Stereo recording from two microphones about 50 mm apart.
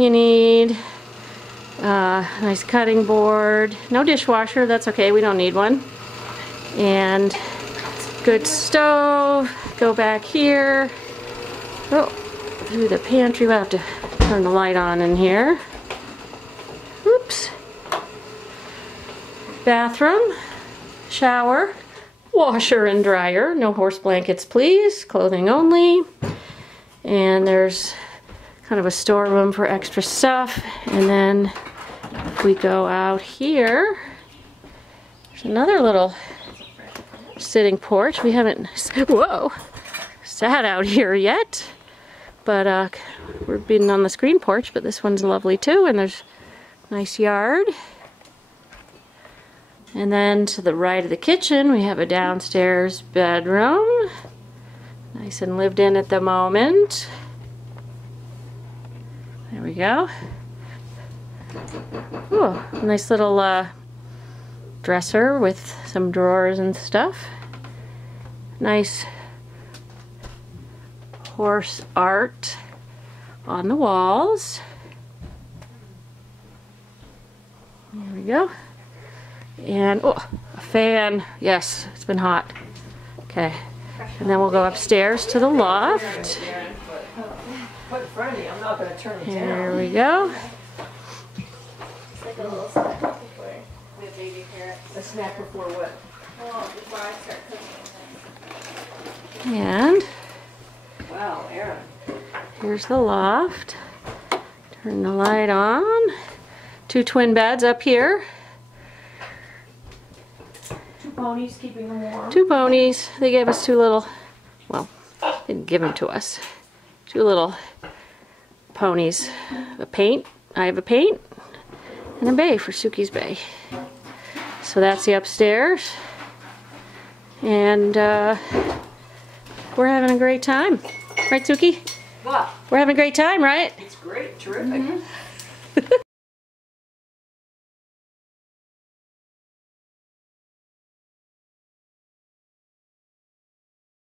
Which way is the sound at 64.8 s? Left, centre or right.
Centre.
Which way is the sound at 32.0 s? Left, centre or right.
Centre.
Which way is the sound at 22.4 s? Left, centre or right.
Centre.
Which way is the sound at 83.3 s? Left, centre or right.
Centre.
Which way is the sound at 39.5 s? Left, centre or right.
Right.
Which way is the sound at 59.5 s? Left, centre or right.
Centre.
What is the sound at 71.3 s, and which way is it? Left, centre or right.
Speech, right.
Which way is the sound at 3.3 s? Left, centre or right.
Right.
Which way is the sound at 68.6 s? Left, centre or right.
Centre.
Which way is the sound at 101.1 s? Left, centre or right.
Right.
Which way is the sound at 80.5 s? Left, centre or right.
Centre.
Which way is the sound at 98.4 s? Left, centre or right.
Centre.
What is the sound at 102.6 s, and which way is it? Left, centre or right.
A woman's voice, centre.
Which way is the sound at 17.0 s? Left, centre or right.
Centre.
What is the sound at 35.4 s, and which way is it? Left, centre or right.
A woman's voice, centre.